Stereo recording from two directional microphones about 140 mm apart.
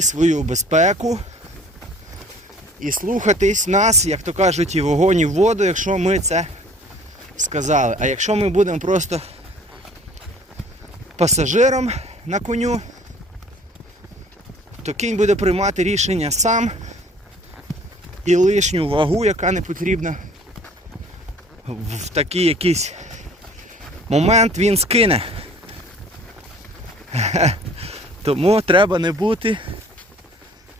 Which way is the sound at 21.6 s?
50° right (ahead or behind).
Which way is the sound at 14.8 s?
55° right (ahead or behind).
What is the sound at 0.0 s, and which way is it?
Speech, 60° right (ahead or behind).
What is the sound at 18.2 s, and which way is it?
Speech, 55° right (ahead or behind).